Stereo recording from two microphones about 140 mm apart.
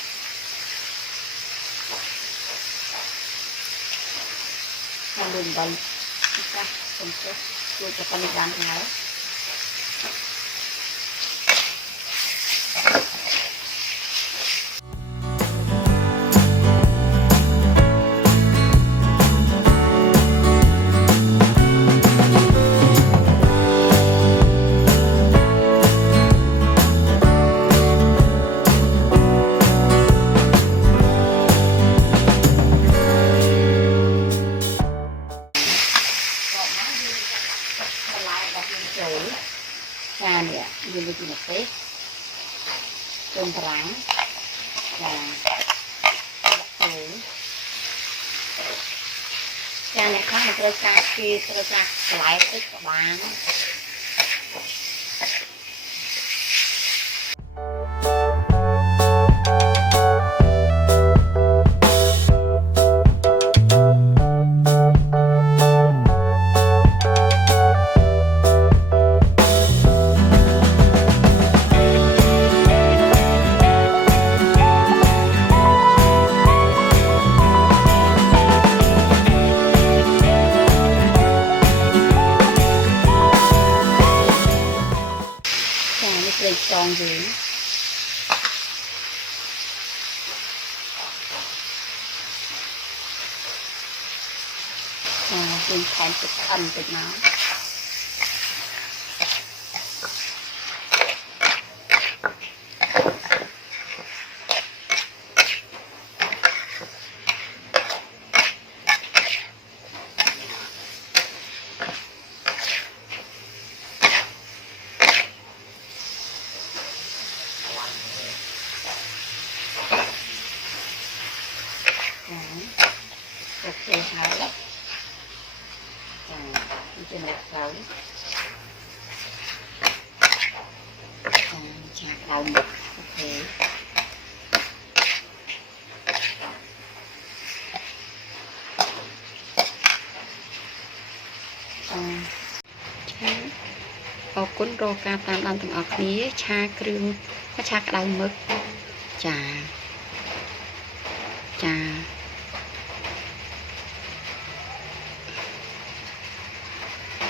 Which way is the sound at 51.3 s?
45° right (ahead or behind).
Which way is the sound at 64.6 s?
10° left (ahead or behind).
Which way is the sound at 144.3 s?
5° left (ahead or behind).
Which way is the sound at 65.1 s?
Centre (ahead or behind).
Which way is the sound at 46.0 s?
25° right (ahead or behind).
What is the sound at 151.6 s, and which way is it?
Speech, 5° left (ahead or behind).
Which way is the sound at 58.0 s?
5° left (ahead or behind).